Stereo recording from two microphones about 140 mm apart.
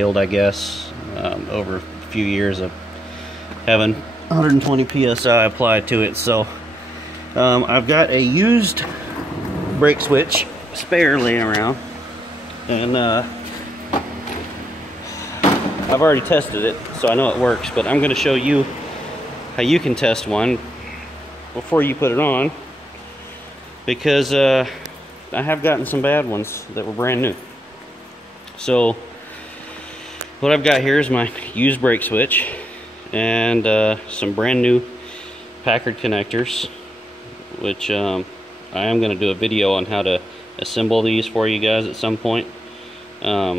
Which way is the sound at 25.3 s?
15° left (ahead or behind).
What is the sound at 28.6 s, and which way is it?
Speech, 5° left (ahead or behind).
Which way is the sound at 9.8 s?
10° right (ahead or behind).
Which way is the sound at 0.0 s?
Centre (ahead or behind).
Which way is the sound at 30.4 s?
5° left (ahead or behind).